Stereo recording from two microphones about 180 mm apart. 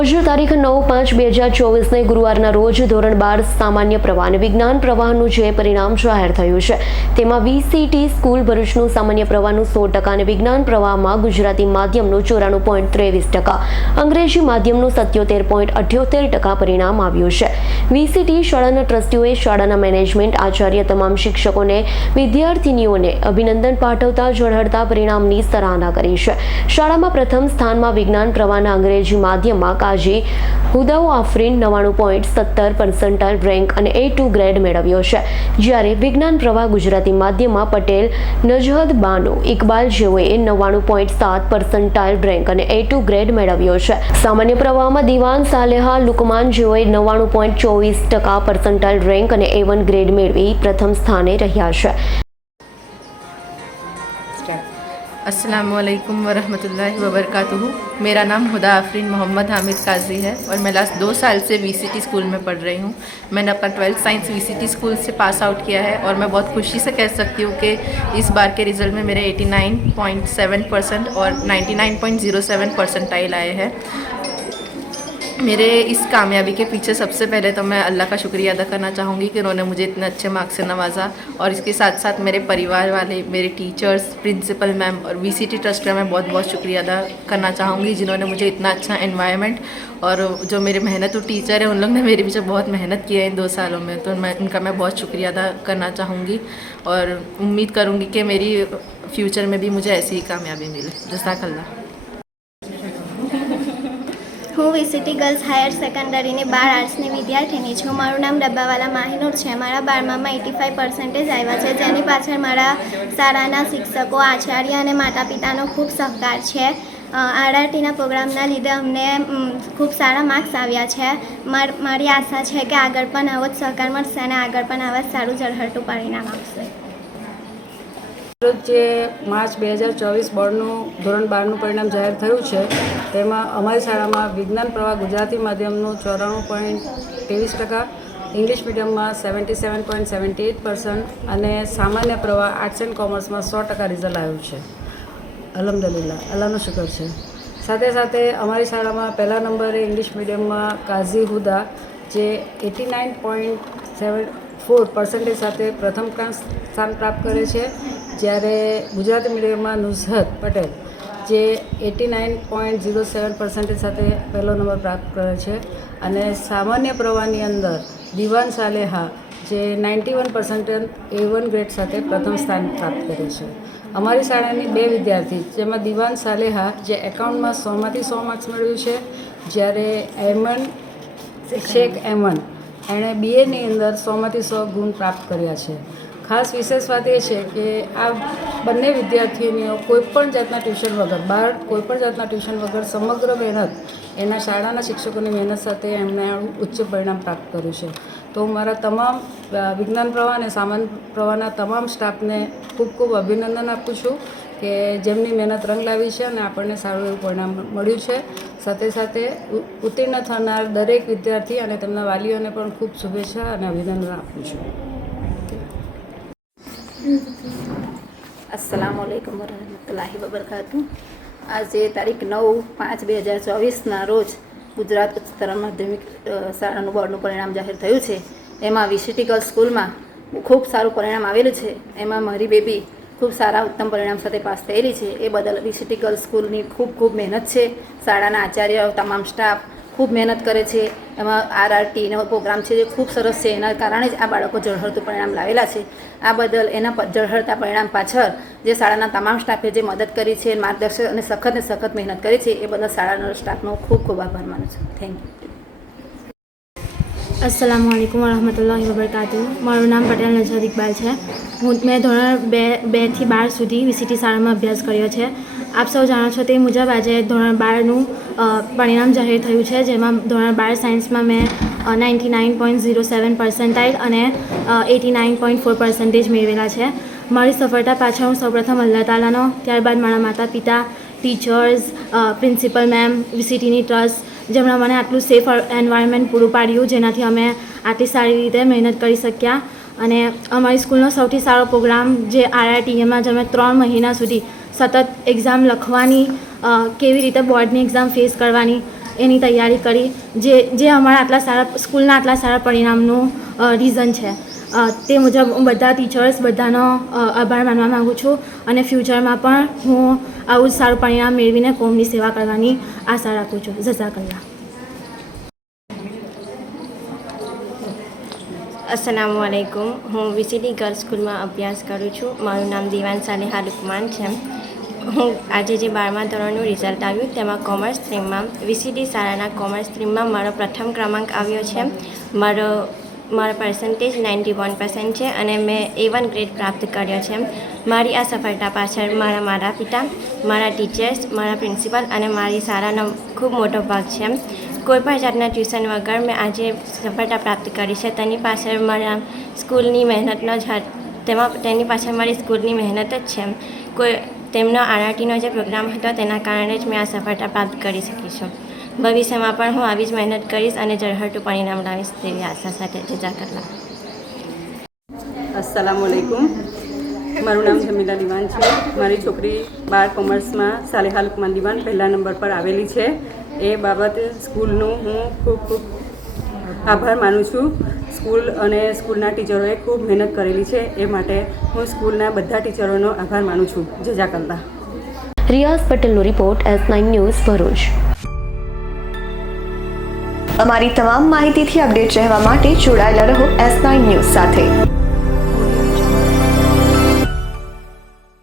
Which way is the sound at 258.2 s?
5° left (ahead or behind).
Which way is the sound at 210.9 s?
20° left (ahead or behind).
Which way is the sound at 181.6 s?
15° left (ahead or behind).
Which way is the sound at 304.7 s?
5° left (ahead or behind).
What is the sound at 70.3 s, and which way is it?
A woman's voice, centre (ahead or behind).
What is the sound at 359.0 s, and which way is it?
A woman's voice, 5° left (ahead or behind).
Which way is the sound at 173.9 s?
15° left (ahead or behind).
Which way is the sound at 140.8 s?
15° left (ahead or behind).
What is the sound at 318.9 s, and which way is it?
A woman's voice, 5° left (ahead or behind).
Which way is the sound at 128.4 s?
15° left (ahead or behind).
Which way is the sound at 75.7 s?
Centre (ahead or behind).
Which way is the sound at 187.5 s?
15° left (ahead or behind).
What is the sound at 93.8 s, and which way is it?
A woman's voice, 5° right (ahead or behind).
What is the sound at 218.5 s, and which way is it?
A woman's voice, 10° left (ahead or behind).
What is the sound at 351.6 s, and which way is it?
A woman's voice, centre (ahead or behind).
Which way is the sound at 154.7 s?
20° left (ahead or behind).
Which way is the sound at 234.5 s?
10° left (ahead or behind).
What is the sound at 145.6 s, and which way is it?
Speech, 10° left (ahead or behind).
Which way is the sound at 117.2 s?
5° right (ahead or behind).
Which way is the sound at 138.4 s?
15° left (ahead or behind).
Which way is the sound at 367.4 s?
10° left (ahead or behind).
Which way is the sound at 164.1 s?
15° left (ahead or behind).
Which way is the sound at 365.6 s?
15° left (ahead or behind).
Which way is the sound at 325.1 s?
Centre (ahead or behind).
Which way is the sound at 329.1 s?
Centre (ahead or behind).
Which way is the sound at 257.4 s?
5° left (ahead or behind).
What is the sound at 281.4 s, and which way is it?
A woman's voice, 5° left (ahead or behind).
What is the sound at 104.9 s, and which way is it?
A woman's voice, 5° right (ahead or behind).